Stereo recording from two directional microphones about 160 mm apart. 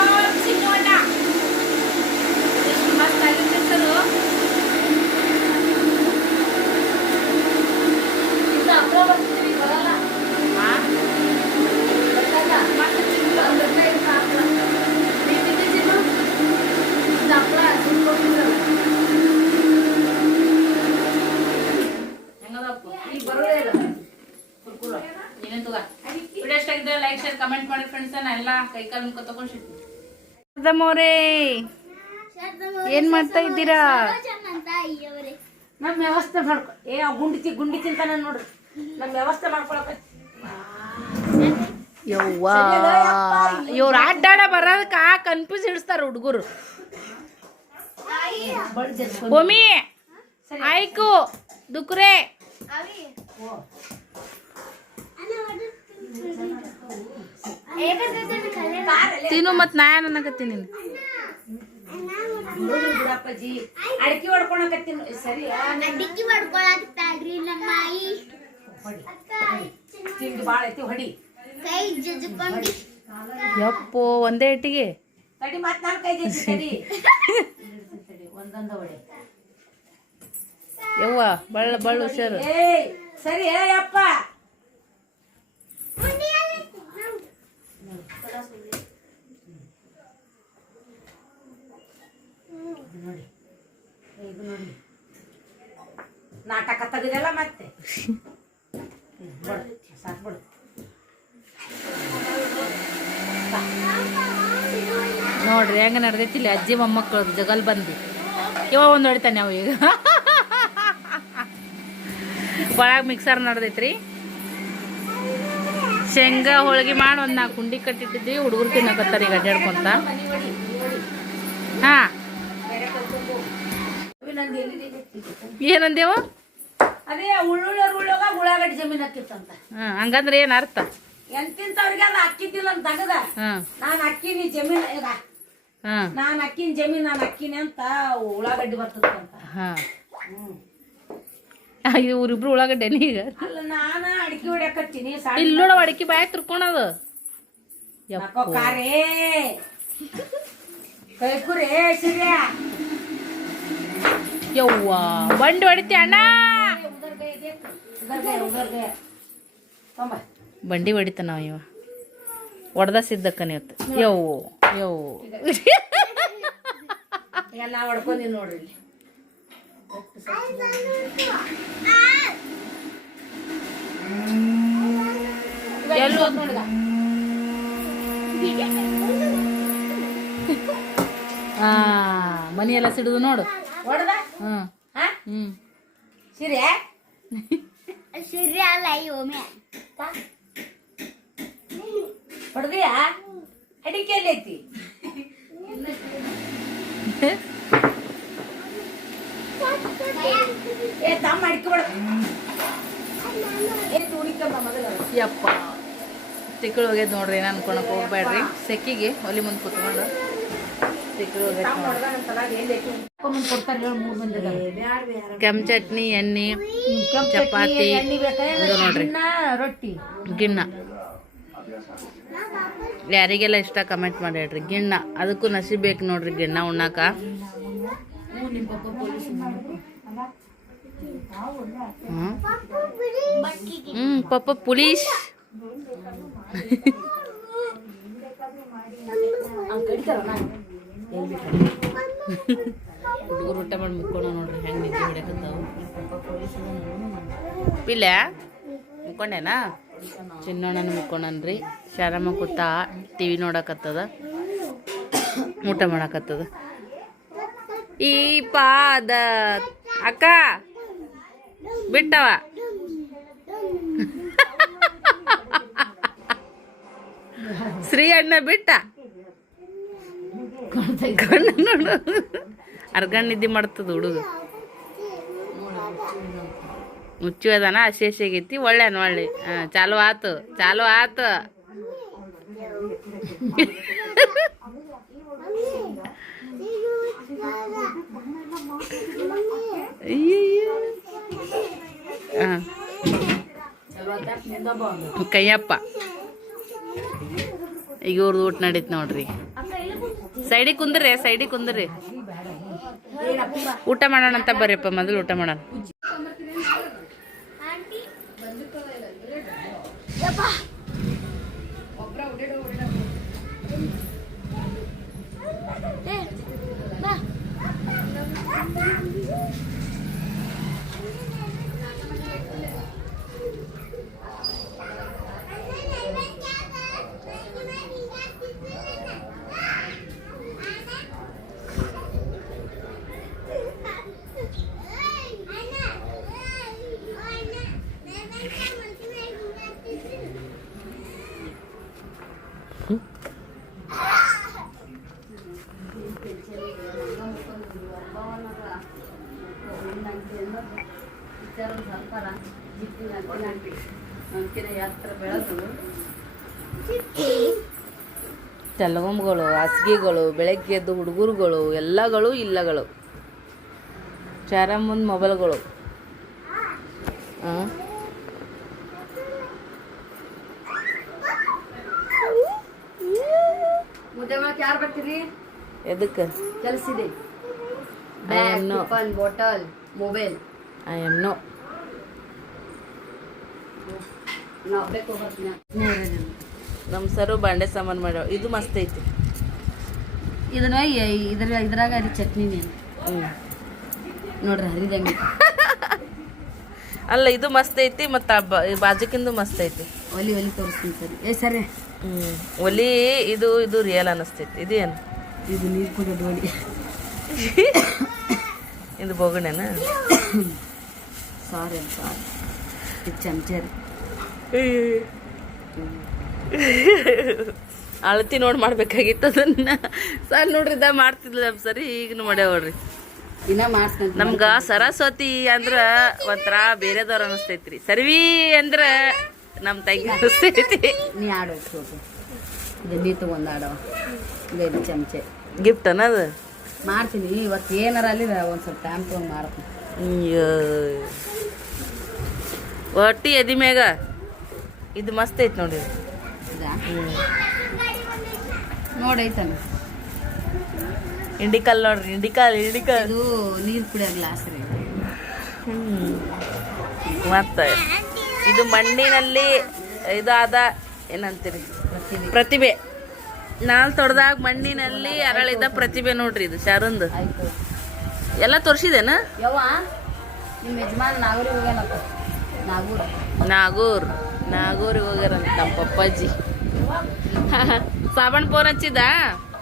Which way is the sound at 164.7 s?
25° right (ahead or behind).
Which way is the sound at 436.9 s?
10° right (ahead or behind).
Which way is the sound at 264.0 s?
5° right (ahead or behind).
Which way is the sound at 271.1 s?
10° right (ahead or behind).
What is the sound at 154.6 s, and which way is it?
Speech, 10° left (ahead or behind).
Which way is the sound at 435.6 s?
Centre (ahead or behind).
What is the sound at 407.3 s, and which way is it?
A woman's voice, 5° right (ahead or behind).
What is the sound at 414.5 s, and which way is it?
A woman's voice, 5° right (ahead or behind).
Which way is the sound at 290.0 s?
10° right (ahead or behind).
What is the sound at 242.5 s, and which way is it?
Speech, 10° left (ahead or behind).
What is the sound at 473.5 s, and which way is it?
Speech, centre (ahead or behind).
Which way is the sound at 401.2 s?
20° right (ahead or behind).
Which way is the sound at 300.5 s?
10° left (ahead or behind).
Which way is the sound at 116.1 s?
15° right (ahead or behind).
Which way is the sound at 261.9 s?
10° right (ahead or behind).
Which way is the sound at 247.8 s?
10° left (ahead or behind).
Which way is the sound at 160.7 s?
Centre (ahead or behind).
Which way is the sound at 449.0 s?
50° right (ahead or behind).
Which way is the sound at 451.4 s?
5° right (ahead or behind).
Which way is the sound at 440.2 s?
Centre (ahead or behind).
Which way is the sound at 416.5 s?
5° right (ahead or behind).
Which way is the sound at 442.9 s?
Centre (ahead or behind).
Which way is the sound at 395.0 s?
15° left (ahead or behind).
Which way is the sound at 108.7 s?
25° left (ahead or behind).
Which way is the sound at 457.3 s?
10° right (ahead or behind).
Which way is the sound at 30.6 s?
10° left (ahead or behind).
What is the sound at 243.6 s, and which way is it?
A child's voice, 35° left (ahead or behind).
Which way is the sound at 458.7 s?
15° right (ahead or behind).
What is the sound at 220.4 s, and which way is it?
A woman's voice, centre (ahead or behind).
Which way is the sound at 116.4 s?
5° right (ahead or behind).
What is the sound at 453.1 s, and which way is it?
Speech, 50° right (ahead or behind).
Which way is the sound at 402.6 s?
Centre (ahead or behind).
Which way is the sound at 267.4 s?
10° right (ahead or behind).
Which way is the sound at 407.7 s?
10° right (ahead or behind).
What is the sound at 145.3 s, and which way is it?
Speech, 10° left (ahead or behind).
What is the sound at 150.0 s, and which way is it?
Speech, 50° right (ahead or behind).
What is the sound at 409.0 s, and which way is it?
Speech, centre (ahead or behind).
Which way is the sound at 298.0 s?
5° right (ahead or behind).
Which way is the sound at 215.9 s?
10° right (ahead or behind).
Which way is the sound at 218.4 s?
15° left (ahead or behind).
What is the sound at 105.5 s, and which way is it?
Speech, 25° left (ahead or behind).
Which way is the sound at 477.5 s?
25° left (ahead or behind).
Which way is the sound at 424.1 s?
10° right (ahead or behind).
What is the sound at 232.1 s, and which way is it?
A child's voice, 20° right (ahead or behind).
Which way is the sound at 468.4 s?
20° right (ahead or behind).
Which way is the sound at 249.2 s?
15° right (ahead or behind).